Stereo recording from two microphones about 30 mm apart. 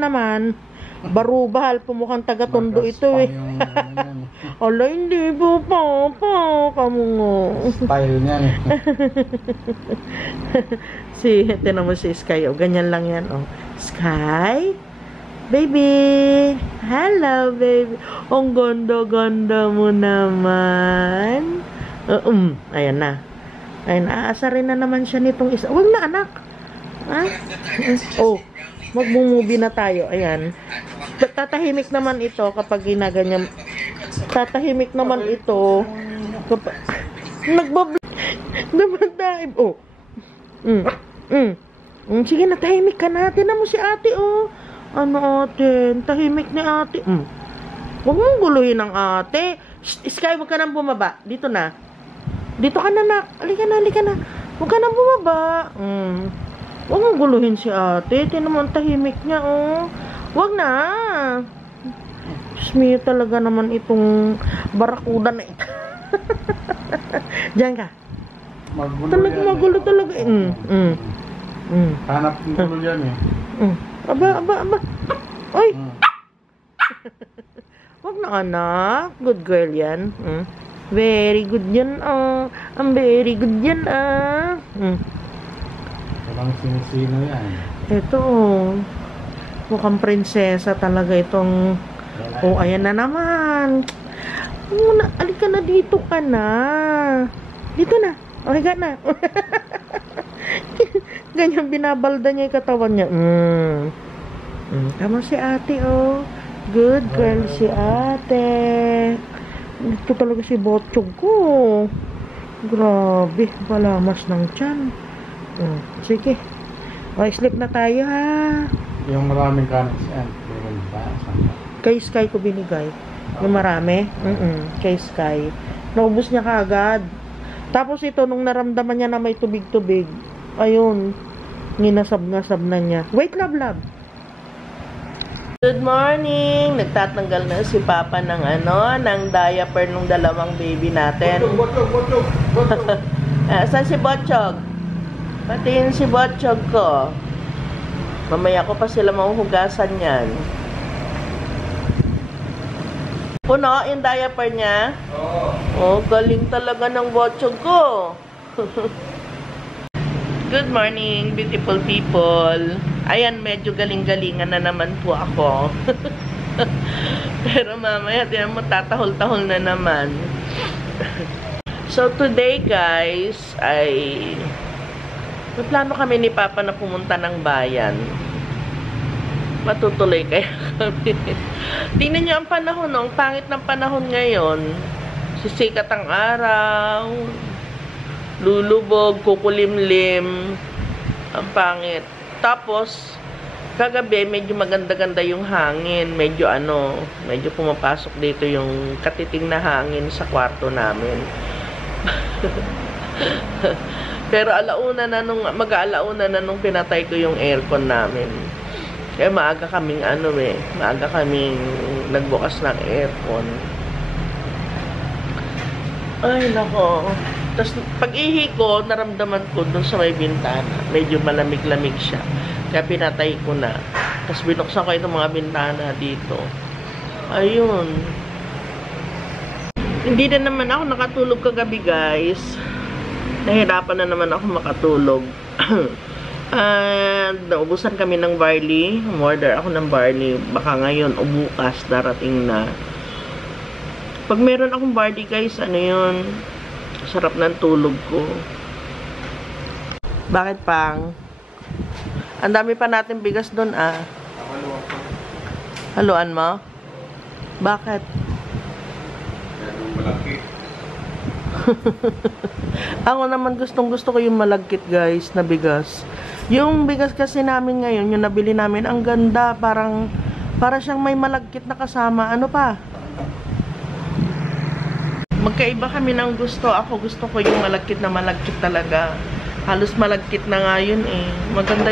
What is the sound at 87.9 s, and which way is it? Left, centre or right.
Speech, centre.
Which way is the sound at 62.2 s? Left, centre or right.
Right.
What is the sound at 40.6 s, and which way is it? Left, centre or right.
A woman's voice, right.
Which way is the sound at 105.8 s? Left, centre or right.
Centre.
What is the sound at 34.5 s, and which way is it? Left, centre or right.
A woman's voice, right.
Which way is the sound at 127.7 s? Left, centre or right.
Right.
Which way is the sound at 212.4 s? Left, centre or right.
Centre.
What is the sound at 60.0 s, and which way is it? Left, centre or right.
A woman's voice, right.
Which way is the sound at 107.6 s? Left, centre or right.
Right.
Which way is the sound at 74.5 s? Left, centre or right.
Right.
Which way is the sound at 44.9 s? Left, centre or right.
Right.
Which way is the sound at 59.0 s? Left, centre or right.
Right.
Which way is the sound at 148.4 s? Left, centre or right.
Centre.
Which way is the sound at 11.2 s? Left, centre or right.
Right.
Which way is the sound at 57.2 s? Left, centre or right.
Right.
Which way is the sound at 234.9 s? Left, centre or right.
Centre.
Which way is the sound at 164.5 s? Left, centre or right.
Centre.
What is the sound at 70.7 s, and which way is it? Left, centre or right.
Speech, right.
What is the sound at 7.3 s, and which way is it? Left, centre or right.
Speech, right.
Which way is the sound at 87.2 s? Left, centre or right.
Right.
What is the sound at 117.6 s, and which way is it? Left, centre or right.
A woman's voice, right.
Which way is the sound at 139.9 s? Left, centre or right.
Centre.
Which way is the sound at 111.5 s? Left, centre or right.
Right.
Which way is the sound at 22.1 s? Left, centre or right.
Right.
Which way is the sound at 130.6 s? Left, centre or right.
Right.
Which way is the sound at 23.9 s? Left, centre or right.
Right.